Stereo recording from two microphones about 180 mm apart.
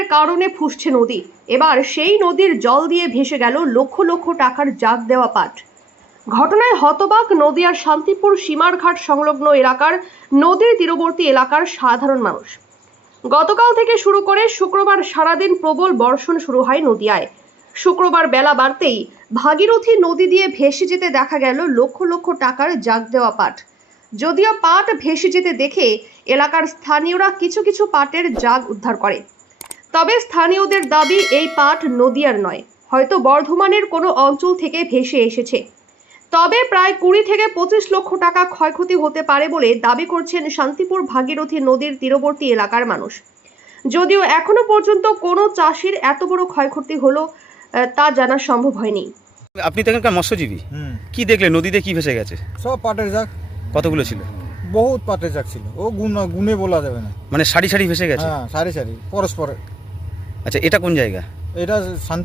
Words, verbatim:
কারণে ফুসছে নদী। এবার সেই নদীর জল দিয়ে ভেসে গেল লক্ষ লক্ষ টাকার জাগ দেওয়া পাট। ঘটনায় হতবাক নদিয়ার শান্তিপুর সীমারঘাট সংলগ্ন এলাকার নদীর তীরবর্তী এলাকার সাধারণ মানুষ। গতকাল থেকে শুরু করে শুক্রবার সারাদিন প্রবল বর্ষণ শুরু হয় নদিয়ায়। শুক্রবার বেলা বাড়তেই ভাগীরথী নদী দিয়ে ভেসে যেতে দেখা গেল লক্ষ লক্ষ টাকার জাগ দেওয়া পাট। যদিও পাট ভেসে যেতে দেখে এলাকার স্থানীয়রা কিছু কিছু পাটের জাগ উদ্ধার করে, তবে স্থানীয়দের দাবি এই পাট নদিয়ার নয়, হয়তো বর্ধমানের কোনো অঞ্চল থেকে ভেসে এসেছে। তবে প্রায় কুড়ি থেকে পঁচিশ লক্ষ টাকা ক্ষয়ক্ষতি হতে পারে বলে দাবি করছেন শান্তিপুর ভাগীরথী নদীর তীরবর্তী এলাকার মানুষ। যদিও এখনো পর্যন্ত কোনো চাষির এত বড় ক্ষয়ক্ষতি হলো তা জানা সম্ভব হয়নি। আপনি তো এখানকার মৎস্যজীবী, কি দেখলেন? নদীতে কি ভেসে গেছে? সব পাটের জাগ। কতগুলো ছিল? বহুত পাটের জাগ ছিল, ও গুণ গুণে বলা যাবে না। মানে সারি সারি ভেসে গেছে? হ্যাঁ, সারি সারি পরস্পর। আচ্ছা, এটা কোন জায়গা? এটা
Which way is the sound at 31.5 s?
10° right (ahead or behind).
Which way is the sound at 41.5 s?
10° right (ahead or behind).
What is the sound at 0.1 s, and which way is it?
Speech, 15° right (ahead or behind).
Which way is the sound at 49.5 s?
Centre (ahead or behind).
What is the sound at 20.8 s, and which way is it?
A woman's voice, 20° right (ahead or behind).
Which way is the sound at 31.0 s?
Centre (ahead or behind).